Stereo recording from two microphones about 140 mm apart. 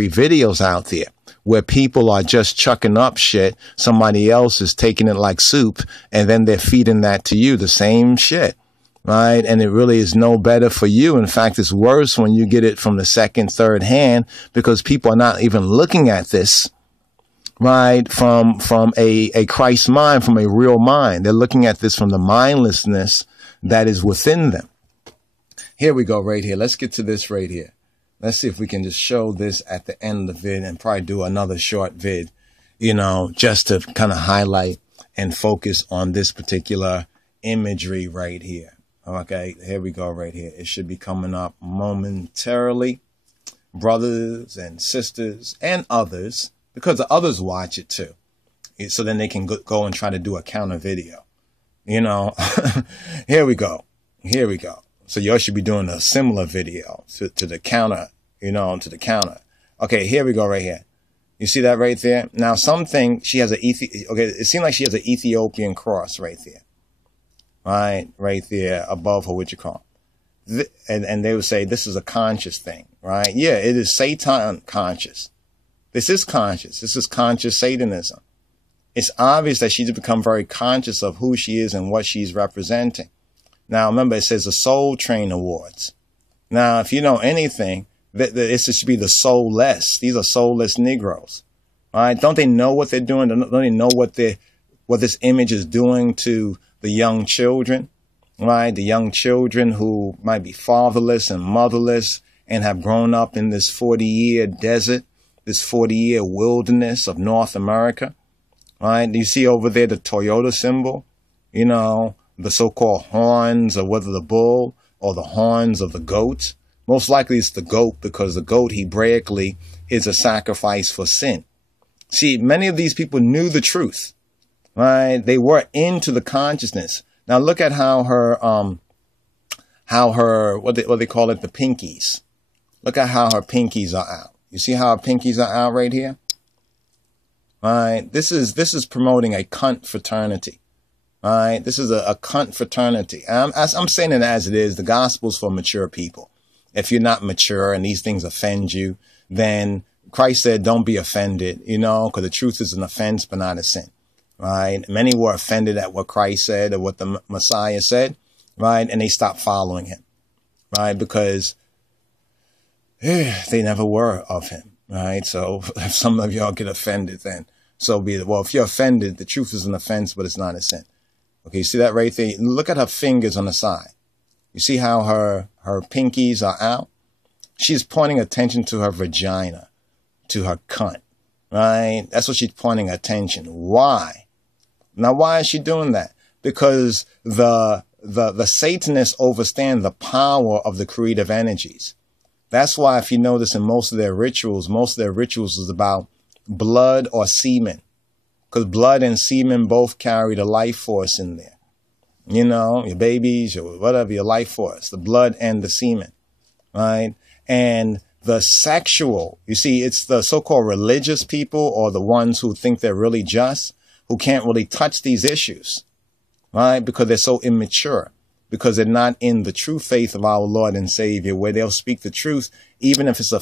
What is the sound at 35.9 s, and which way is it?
Speech, 5° left (ahead or behind).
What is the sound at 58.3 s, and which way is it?
Speech, 15° left (ahead or behind).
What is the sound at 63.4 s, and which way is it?
Speech, 15° left (ahead or behind).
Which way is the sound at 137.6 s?
5° right (ahead or behind).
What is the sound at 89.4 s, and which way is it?
Speech, 5° right (ahead or behind).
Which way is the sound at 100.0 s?
15° left (ahead or behind).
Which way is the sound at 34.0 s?
20° left (ahead or behind).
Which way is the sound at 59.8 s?
5° right (ahead or behind).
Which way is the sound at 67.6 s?
5° right (ahead or behind).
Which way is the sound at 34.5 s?
20° right (ahead or behind).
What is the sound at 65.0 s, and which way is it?
Speech, 5° right (ahead or behind).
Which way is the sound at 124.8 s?
10° left (ahead or behind).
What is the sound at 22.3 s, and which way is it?
Speech, 10° left (ahead or behind).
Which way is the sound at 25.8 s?
10° right (ahead or behind).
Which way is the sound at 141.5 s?
5° right (ahead or behind).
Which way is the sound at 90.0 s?
5° right (ahead or behind).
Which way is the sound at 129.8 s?
5° right (ahead or behind).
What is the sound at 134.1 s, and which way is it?
Speech, 5° right (ahead or behind).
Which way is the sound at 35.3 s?
20° left (ahead or behind).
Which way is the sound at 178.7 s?
5° right (ahead or behind).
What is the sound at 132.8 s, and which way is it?
Speech, 15° left (ahead or behind).